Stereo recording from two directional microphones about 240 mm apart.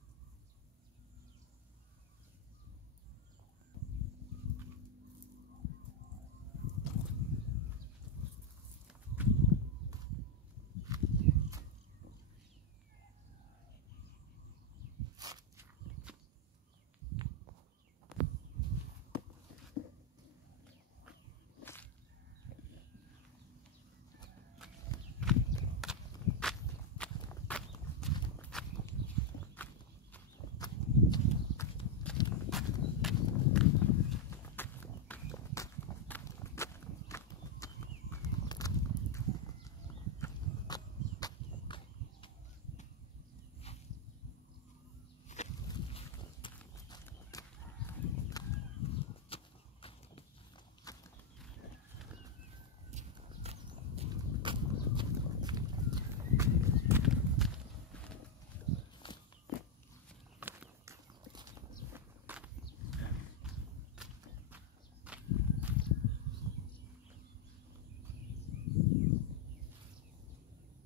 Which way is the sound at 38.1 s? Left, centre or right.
Centre.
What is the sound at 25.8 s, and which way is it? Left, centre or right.
Walk, centre.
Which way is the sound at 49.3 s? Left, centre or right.
Left.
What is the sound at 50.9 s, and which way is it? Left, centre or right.
Walk, centre.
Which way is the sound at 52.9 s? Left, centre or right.
Right.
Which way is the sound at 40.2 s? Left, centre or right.
Centre.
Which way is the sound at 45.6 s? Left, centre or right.
Left.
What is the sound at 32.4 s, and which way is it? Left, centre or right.
Horse, centre.